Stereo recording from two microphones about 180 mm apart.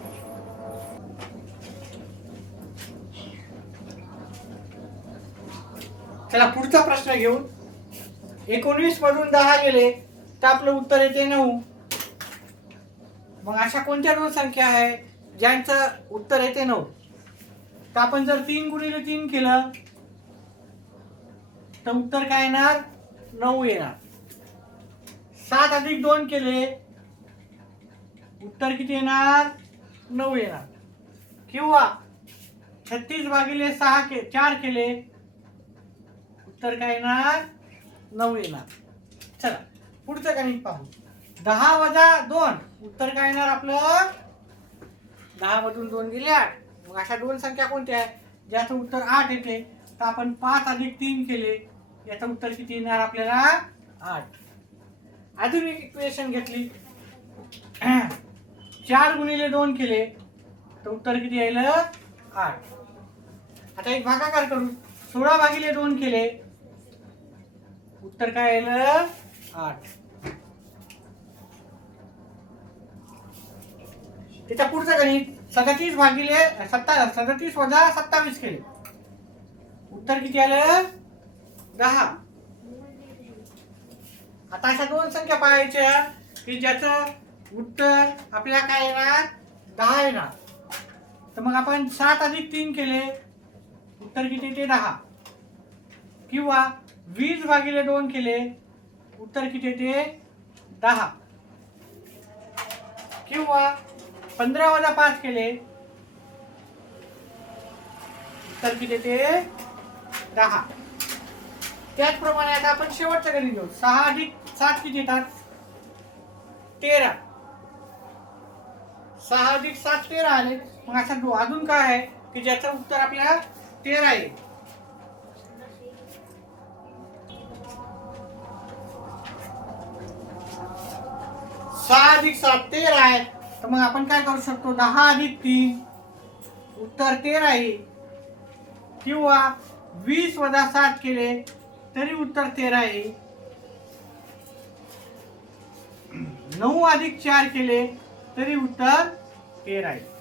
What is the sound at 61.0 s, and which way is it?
Speech, 5° right (ahead or behind).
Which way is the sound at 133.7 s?
15° right (ahead or behind).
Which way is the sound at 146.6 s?
5° left (ahead or behind).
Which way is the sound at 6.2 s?
65° right (ahead or behind).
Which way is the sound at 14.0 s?
25° right (ahead or behind).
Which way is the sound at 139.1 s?
15° right (ahead or behind).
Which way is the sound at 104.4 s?
Centre (ahead or behind).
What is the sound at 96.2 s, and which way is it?
A woman's voice, 15° right (ahead or behind).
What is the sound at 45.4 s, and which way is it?
A woman's voice, 30° right (ahead or behind).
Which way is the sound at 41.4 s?
25° right (ahead or behind).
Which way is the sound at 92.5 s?
10° right (ahead or behind).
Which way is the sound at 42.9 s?
25° right (ahead or behind).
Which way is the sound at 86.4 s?
60° right (ahead or behind).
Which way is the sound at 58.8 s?
10° right (ahead or behind).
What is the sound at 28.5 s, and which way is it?
A woman's voice, centre (ahead or behind).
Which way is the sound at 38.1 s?
20° right (ahead or behind).